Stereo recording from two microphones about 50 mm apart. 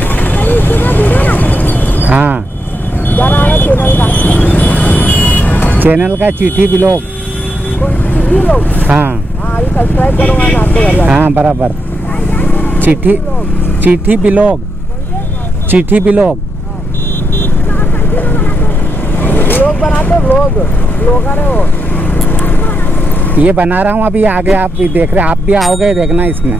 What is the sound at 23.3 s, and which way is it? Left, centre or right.
Speech, right.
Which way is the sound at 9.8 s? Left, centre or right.
Left.